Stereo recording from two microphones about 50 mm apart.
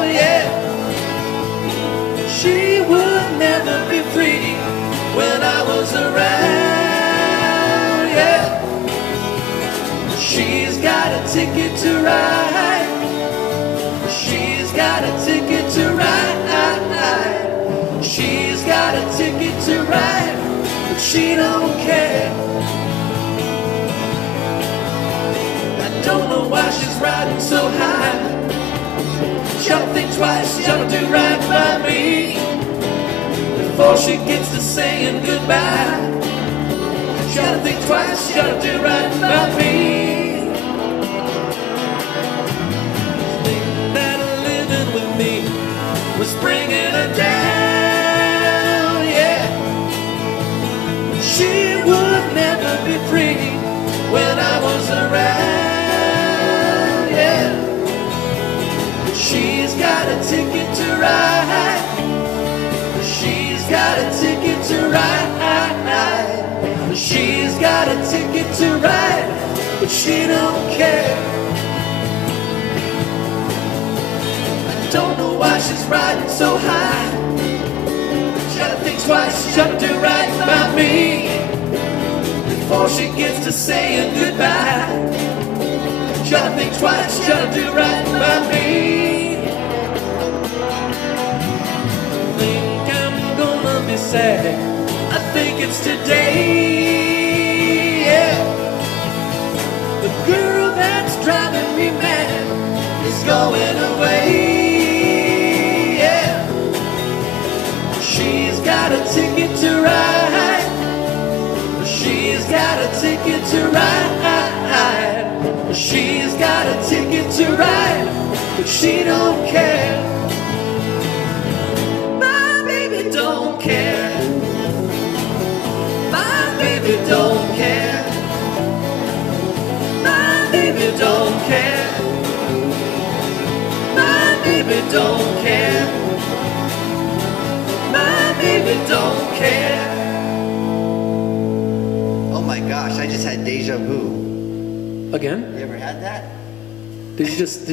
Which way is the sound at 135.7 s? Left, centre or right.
Right.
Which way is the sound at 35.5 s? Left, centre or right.
Left.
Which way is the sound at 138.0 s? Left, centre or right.
Left.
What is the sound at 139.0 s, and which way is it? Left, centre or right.
Music, right.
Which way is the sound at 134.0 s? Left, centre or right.
Left.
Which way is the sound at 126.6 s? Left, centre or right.
Centre.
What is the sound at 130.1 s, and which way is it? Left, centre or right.
Music, left.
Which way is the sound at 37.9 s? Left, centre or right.
Left.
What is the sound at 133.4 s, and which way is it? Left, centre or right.
Music, right.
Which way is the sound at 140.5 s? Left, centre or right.
Right.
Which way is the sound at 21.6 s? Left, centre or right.
Right.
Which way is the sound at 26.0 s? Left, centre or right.
Left.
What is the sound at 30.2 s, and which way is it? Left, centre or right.
Music, left.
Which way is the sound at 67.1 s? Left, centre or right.
Left.